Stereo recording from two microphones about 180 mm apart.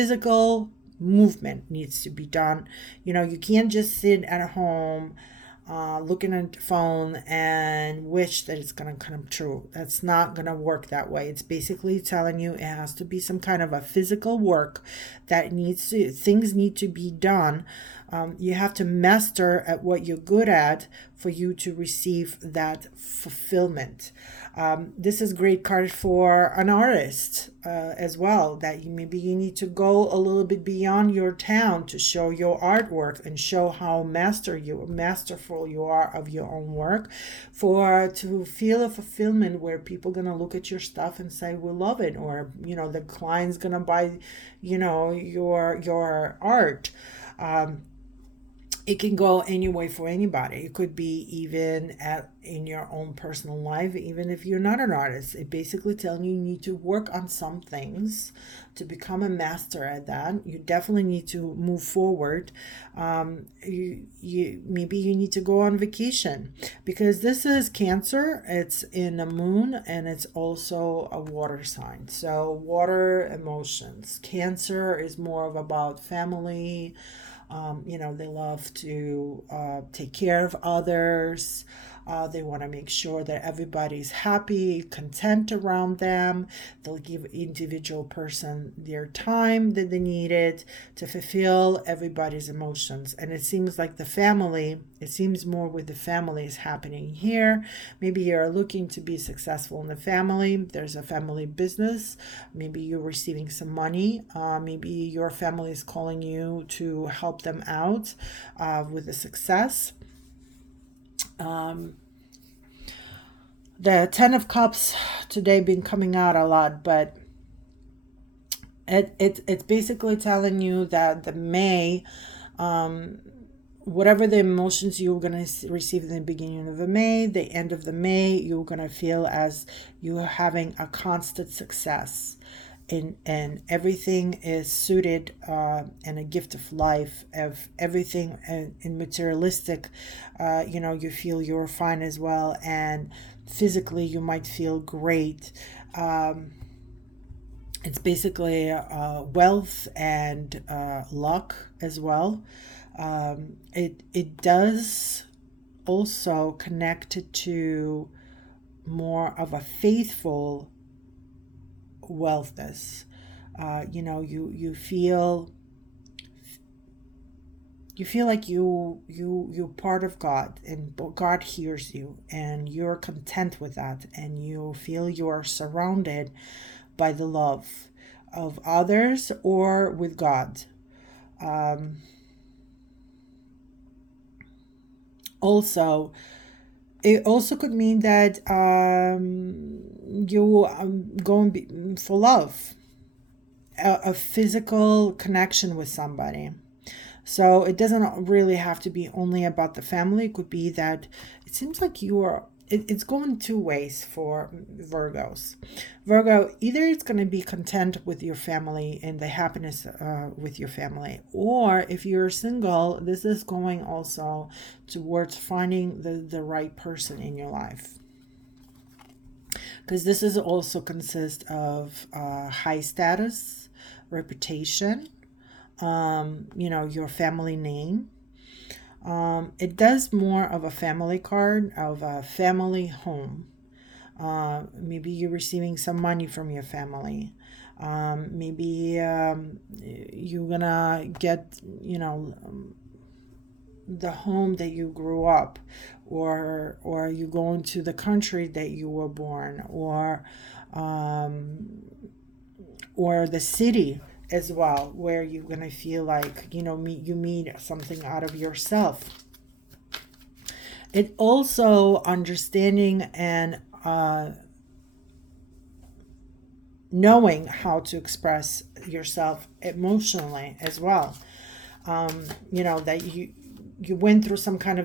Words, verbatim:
physical movement needs to be done. You know, you can't just sit at home uh, looking at your phone and wish that it's going to come true. That's not going to work that way. It's basically telling you it has to be some kind of a physical work that needs to, things need to be done. Um, you have to master at what you're good at for you to receive that fulfillment. Um, this is a great card for an artist uh, as well, that you, maybe you need to go a little bit beyond your town to show your artwork and show how master you, masterful you are of your own work, for to feel a fulfillment where people are going to look at your stuff and say, we love it, or, you know, the client's going to buy, you know, your, your art. Um, It can go any way for anybody. It could be even at in your own personal life, even if you're not an artist. It basically telling you you need to work on some things to become a master at that. You definitely need to move forward. Um, you, you maybe you need to go on vacation, because this is Cancer. It's in the moon, and it's also a water sign. So water emotions. Cancer is more of about family. Um, you know, they love to uh, take care of others. Uh, they want to make sure that everybody's happy, content around them. They'll give individual person their time that they needed to fulfill everybody's emotions. And it seems like the family, it seems more with the family is happening here. Maybe you're looking to be successful in the family. There's a family business. Maybe you're receiving some money. Uh, maybe your family is calling you to help them out uh, with a success. Um, the Ten of Cups today been coming out a lot, but it, it it's basically telling you that the May, um, whatever the emotions you're going to receive in the beginning of the May, the end of the May, you're going to feel as you are having a constant success. In, and everything is suited uh, and a gift of life, of everything in, in materialistic, uh, you know, you feel you're fine as well. And physically, you might feel great. Um, it's basically uh, wealth and uh, luck as well. Um, it, it does also connect to more of a faithful wealthness. Uh, you know, you you feel you feel like you you you're part of God, and God hears you, and you're content with that, and you feel you are surrounded by the love of others or with God. Um, also, it also could mean that um, you are going for love, a, a physical connection with somebody. So it doesn't really have to be only about the family. It could be that it seems like you are, it, it's going two ways for Virgos. Virgo, either it's going to be content with your family and the happiness uh, with your family, or if you're single, this is going also towards finding the, the right person in your life. Because this is also consists of uh, high status, reputation, um, you know, your family name. Um, it does more of a family card, of a family home. Uh, maybe you're receiving some money from your family. Um, maybe um, you're gonna get, you know, um, the home that you grew up, or or you going to the country that you were born, or um, or the city as well, where you're gonna feel like, you know, meet, you meet something out of yourself. It also understanding and uh, knowing how to express yourself emotionally as well. Um, you know, that you you went through some kind of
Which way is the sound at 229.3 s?
40° right (ahead or behind).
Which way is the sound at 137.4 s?
35° right (ahead or behind).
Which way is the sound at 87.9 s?
40° right (ahead or behind).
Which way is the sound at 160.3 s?
35° right (ahead or behind).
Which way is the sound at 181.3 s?
55° right (ahead or behind).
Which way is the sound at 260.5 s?
40° right (ahead or behind).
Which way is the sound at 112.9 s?
30° right (ahead or behind).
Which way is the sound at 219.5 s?
45° right (ahead or behind).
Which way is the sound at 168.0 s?
35° right (ahead or behind).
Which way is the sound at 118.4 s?
30° right (ahead or behind).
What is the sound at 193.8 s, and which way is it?
Speech, 35° right (ahead or behind).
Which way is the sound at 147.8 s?
40° right (ahead or behind).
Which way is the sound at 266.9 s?
35° right (ahead or behind).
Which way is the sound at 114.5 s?
30° right (ahead or behind).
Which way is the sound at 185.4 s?
35° right (ahead or behind).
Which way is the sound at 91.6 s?
40° right (ahead or behind).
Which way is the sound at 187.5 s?
35° right (ahead or behind).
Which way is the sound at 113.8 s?
35° right (ahead or behind).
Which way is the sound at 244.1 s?
40° right (ahead or behind).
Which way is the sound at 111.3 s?
35° right (ahead or behind).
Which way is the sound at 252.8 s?
40° right (ahead or behind).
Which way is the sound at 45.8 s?
40° right (ahead or behind).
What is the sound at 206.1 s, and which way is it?
Speech, 40° right (ahead or behind).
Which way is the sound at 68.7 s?
45° right (ahead or behind).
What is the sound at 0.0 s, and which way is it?
Speech, 40° right (ahead or behind).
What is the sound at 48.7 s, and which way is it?
Speech, 40° right (ahead or behind).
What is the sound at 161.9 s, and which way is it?
Speech, 35° right (ahead or behind).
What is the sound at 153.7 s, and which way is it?
Speech, 35° right (ahead or behind).